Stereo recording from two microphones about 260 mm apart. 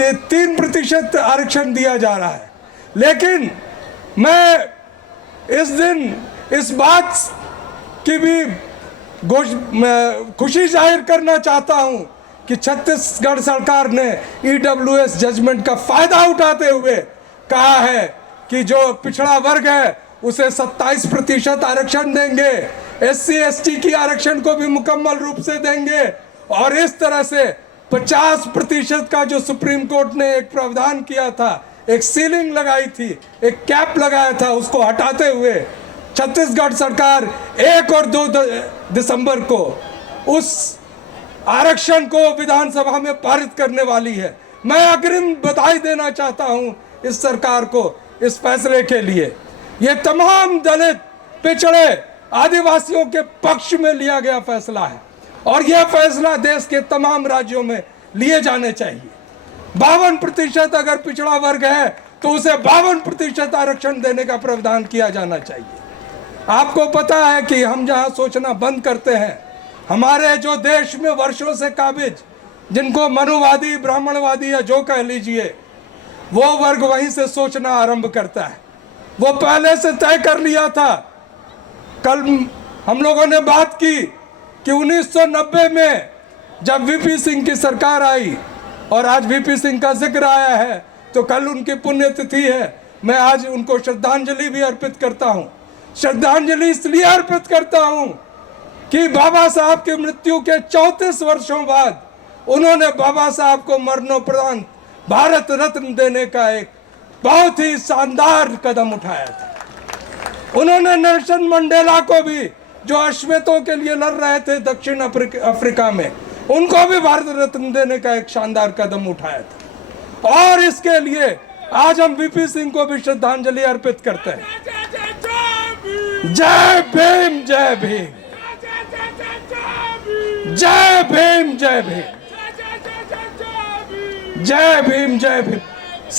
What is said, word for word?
तीन प्रतिशत आरक्षण दिया जा रहा है, लेकिन मैं इस दिन इस बात की भी खुशी जाहिर करना चाहता हूं कि छत्तीसगढ़ सरकार ने ईडब्ल्यूएस जजमेंट का फायदा उठाते हुए कहा है कि जो पिछड़ा वर्ग है उसे सत्ताईस प्रतिशत आरक्षण देंगे, एससी एसटी की आरक्षण को भी मुकम्मल रूप से देंगे और इस तरह से पचास प्रतिशत का जो सुप्रीम कोर्ट ने एक प्रावधान किया था, एक सीलिंग लगाई थी, एक कैप लगाया था, उसको हटाते हुए छत्तीसगढ़ सरकार एक और दो दिसंबर को उस आरक्षण को विधानसभा में पारित करने वाली है। मैं अग्रिम बधाई देना चाहता हूं इस सरकार को इस फैसले के लिए। ये तमाम दलित, पिछड़े, आदिवासियों के पक्ष में लिया गया फैसला है और यह फैसला देश के तमाम राज्यों में लिए जाने चाहिए। बावन प्रतिशत अगर पिछड़ा वर्ग है तो उसे बावन प्रतिशत आरक्षण देने का प्रावधान किया जाना चाहिए। आपको पता है कि हम जहां सोचना बंद करते हैं, हमारे जो देश में वर्षों से काबिज, जिनको मनुवादी, ब्राह्मणवादी या जो कह लीजिए, वो वर्ग वहीं से सोचना आरंभ करता है। वो पहले से तय कर लिया था। कल हम लोगों ने बात की कि उन्नीस सौ नब्बे में जब वीपी सिंह की सरकार आई, और आज वीपी सिंह का जिक्र आया है तो कल उनकी पुण्यतिथि है, मैं आज उनको श्रद्धांजलि भी अर्पित करता हूं। श्रद्धांजलि इसलिए अर्पित करता हूं कि बाबा साहब की मृत्यु के चौंतीस वर्षों बाद उन्होंने बाबा साहब को मरणोपरांत भारत रत्न देने का एक बहुत ही शानदार कदम उठाया था। उन्होंने नेल्सन मंडेला को भी, जो अश्वेतों के लिए लड़ रहे थे दक्षिण अफ्रीका में, उनको भी भारत रत्न देने का एक शानदार कदम उठाया था। और इसके लिए आज हम वीपी सिंह को भी श्रद्धांजलि अर्पित करते हैं। जय भीम, जय भीम, जय भीम, जय भीम, जय भीम, जय भीम।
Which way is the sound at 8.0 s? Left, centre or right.
Centre.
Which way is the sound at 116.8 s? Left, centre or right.
Centre.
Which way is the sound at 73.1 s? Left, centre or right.
Right.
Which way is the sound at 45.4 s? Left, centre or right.
Centre.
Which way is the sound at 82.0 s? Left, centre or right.
Centre.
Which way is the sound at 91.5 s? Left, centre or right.
Right.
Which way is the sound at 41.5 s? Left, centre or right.
Centre.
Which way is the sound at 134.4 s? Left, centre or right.
Centre.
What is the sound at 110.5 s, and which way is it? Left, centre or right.
Speech, right.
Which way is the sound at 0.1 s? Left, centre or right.
Right.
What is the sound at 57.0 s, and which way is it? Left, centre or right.
A man's voice, right.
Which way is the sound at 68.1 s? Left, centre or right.
Right.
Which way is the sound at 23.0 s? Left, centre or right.
Right.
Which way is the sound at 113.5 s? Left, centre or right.
Centre.